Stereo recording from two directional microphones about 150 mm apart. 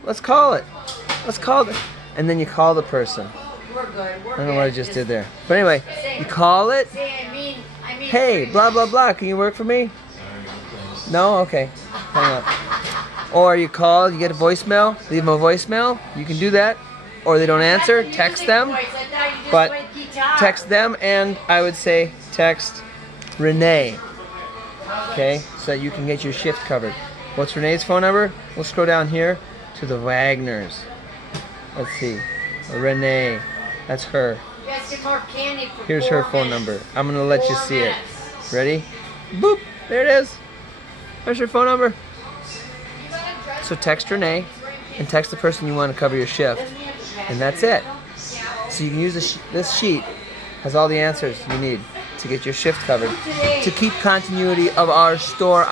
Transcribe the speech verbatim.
Let's call it. Let's call it. And then you call the person. We're good. We're I don't know what I just, just did there. But anyway, say, you call it. Say, I mean, I mean, hey, blah, blah, blah. Can you work for me? No? Okay. Hang on. Or you call, you get a voicemail. Leave them a voicemail. You can do that. Or they don't answer. Text them. But text them, and I would say text Renee. Okay? So that you can get your shift covered. What's Renee's phone number? We'll scroll down here to the Wagners. Let's see. Renee. That's her. Here's her phone number. I'm going to let you see it. Ready? Boop. There it is. There's her phone number. So text Renee and text the person you want to cover your shift. And that's it. So you can use this, this sheet. Has all the answers you need to get your shift covered. To keep continuity of our store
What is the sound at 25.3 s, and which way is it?
Speech, 10° left (ahead or behind).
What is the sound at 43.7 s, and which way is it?
Speech, 10° left (ahead or behind).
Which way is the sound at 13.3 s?
10° left (ahead or behind).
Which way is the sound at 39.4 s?
5° left (ahead or behind).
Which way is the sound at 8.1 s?
15° left (ahead or behind).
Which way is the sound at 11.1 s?
15° left (ahead or behind).